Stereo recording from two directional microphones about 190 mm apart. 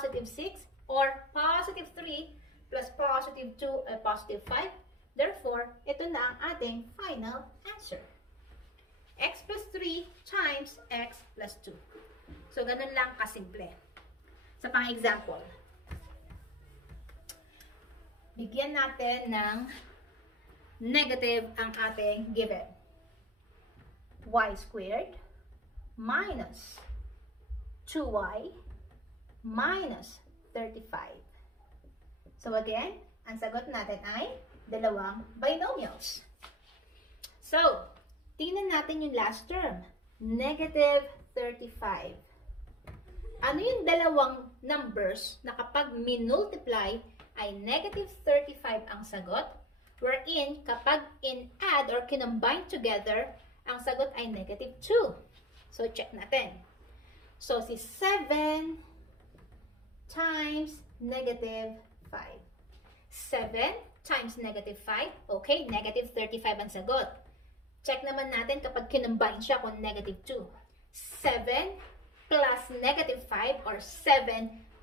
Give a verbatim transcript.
positive six, or positive three plus positive two ay positive five. Therefore, ito na ang ating final answer. X plus three times x plus two. So, ganun lang kasimple. Sa pang-example, bigyan natin ng negative ang ating given. Y squared minus two y minus thirty-five. So, again, ang sagot natin ay dalawang binomials. So, tingnan natin yung last term. Negative thirty-five. Ano yung dalawang numbers na kapag minultiply ay negative thirty-five ang sagot? Wherein, kapag in-add or kinombine together, ang sagot ay negative two. So, check natin. So, si seven times negative five. seven times negative five. Okay, negative thirty-five ang sagot. Check naman natin kapag kinombine siya kung negative two. seven plus negative five or seven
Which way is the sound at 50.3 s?
45° left (ahead or behind).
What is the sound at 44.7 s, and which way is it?
A woman's voice, 45° left (ahead or behind).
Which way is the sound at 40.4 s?
15° left (ahead or behind).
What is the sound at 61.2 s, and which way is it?
A woman's voice, 15° left (ahead or behind).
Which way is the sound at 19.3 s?
45° left (ahead or behind).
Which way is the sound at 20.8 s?
65° left (ahead or behind).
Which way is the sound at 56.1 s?
45° left (ahead or behind).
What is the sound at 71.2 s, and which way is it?
A woman's voice, 20° left (ahead or behind).